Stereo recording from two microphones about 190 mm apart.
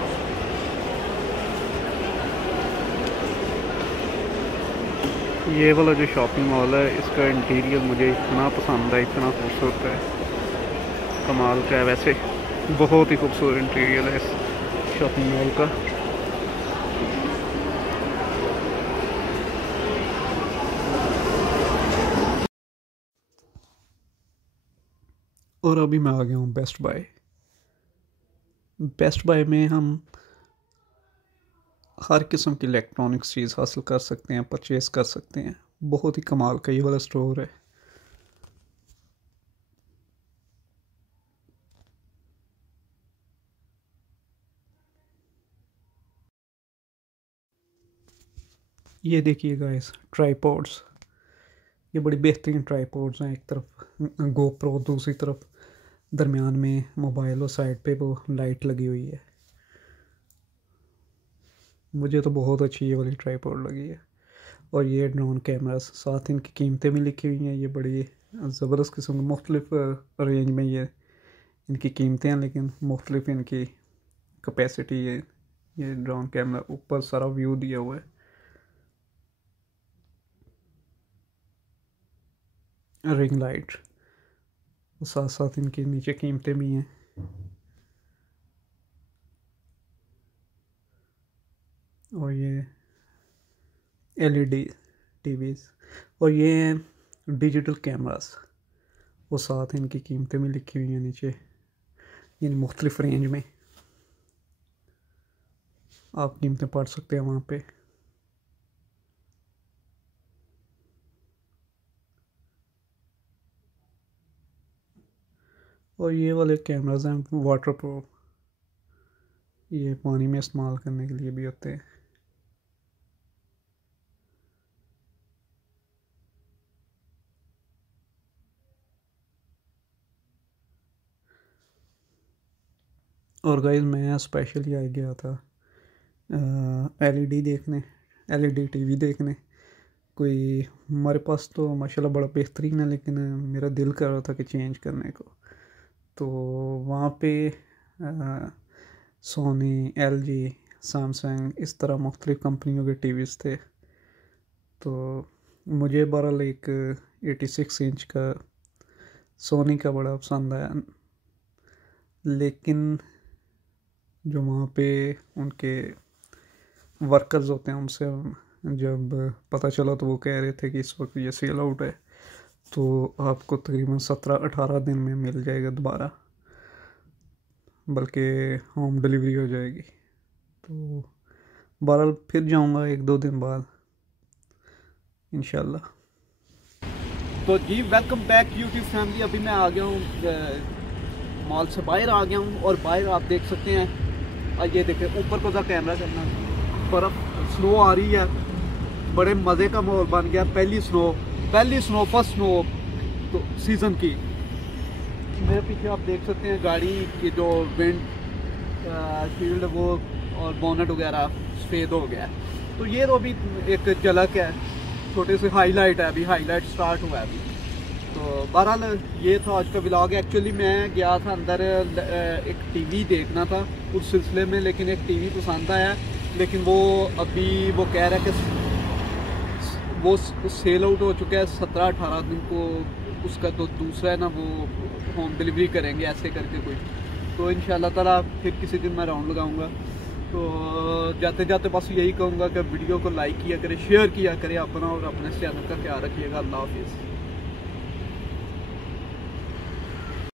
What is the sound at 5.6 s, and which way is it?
Speech, 5° right (ahead or behind).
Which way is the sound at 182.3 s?
20° right (ahead or behind).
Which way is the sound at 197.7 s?
15° left (ahead or behind).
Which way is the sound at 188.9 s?
20° right (ahead or behind).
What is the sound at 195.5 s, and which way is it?
A man's voice, centre (ahead or behind).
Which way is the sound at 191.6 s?
30° right (ahead or behind).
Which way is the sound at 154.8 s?
15° right (ahead or behind).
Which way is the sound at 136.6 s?
25° right (ahead or behind).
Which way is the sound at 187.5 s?
30° right (ahead or behind).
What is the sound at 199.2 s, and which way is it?
A man's voice, centre (ahead or behind).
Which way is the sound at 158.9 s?
20° right (ahead or behind).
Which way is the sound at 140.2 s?
30° right (ahead or behind).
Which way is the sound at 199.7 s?
10° right (ahead or behind).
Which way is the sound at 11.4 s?
Centre (ahead or behind).